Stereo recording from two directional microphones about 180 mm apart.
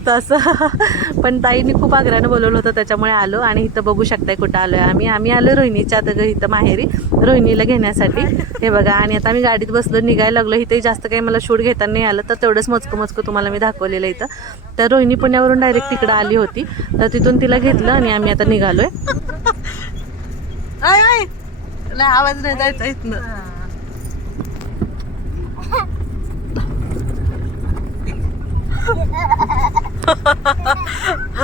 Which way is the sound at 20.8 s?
20° left (ahead or behind).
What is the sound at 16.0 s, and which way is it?
Speech, 25° right (ahead or behind).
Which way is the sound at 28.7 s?
20° left (ahead or behind).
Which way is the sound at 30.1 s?
Centre (ahead or behind).